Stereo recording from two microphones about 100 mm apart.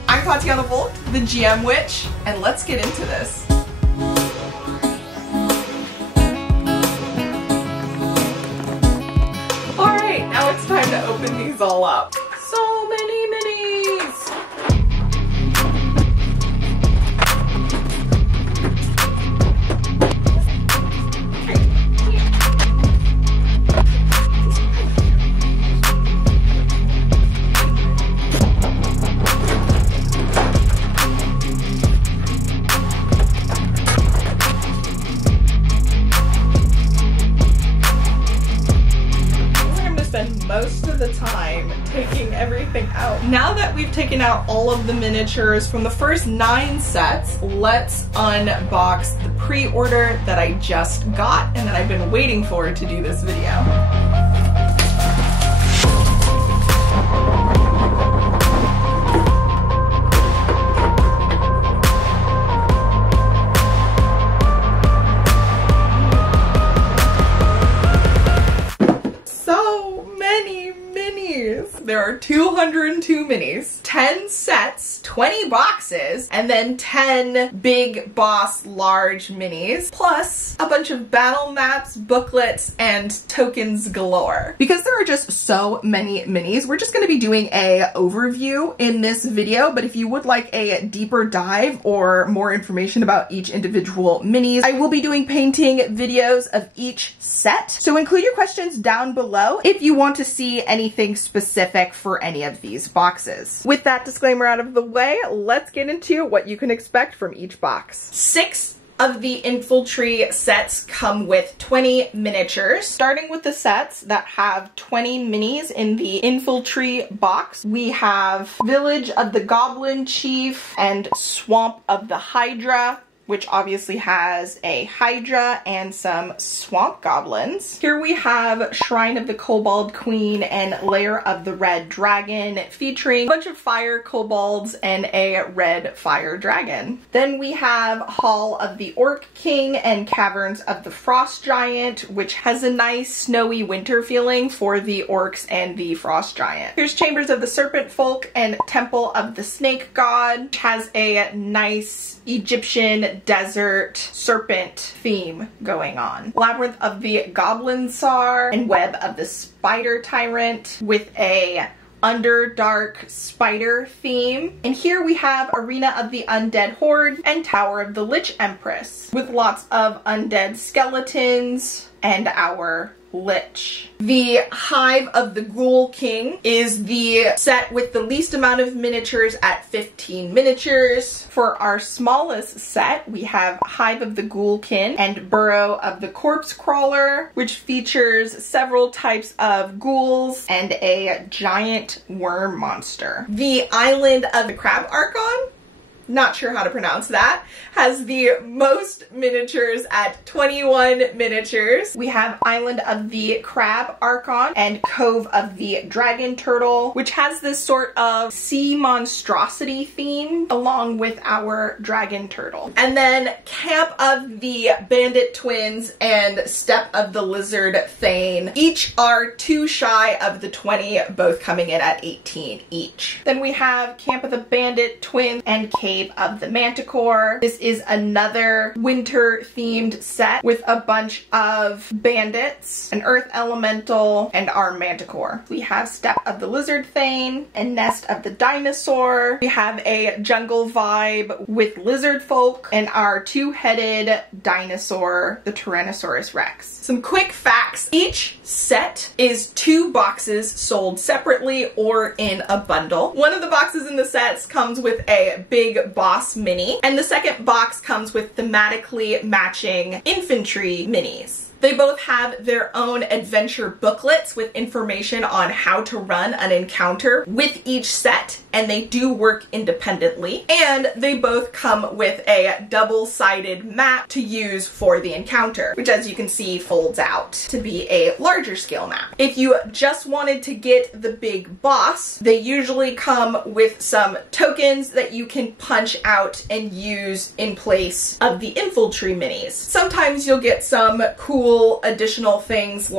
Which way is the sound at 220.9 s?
10° right (ahead or behind).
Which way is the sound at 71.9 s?
10° right (ahead or behind).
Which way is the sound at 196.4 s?
5° right (ahead or behind).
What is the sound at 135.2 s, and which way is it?
A woman's voice, 20° right (ahead or behind).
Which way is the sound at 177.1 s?
10° right (ahead or behind).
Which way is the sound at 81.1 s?
5° right (ahead or behind).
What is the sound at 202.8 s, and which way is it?
Speech, 20° right (ahead or behind).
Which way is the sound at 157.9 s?
20° right (ahead or behind).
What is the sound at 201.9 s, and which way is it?
Speech, 20° right (ahead or behind).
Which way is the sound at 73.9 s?
5° right (ahead or behind).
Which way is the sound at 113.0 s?
20° right (ahead or behind).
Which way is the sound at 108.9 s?
10° right (ahead or behind).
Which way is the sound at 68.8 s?
5° left (ahead or behind).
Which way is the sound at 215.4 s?
5° left (ahead or behind).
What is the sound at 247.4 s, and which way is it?
A woman's voice, centre (ahead or behind).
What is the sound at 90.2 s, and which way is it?
Speech, 20° left (ahead or behind).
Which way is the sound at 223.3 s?
20° right (ahead or behind).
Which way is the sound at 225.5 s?
20° right (ahead or behind).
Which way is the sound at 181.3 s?
20° right (ahead or behind).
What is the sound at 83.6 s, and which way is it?
A woman's voice, 10° left (ahead or behind).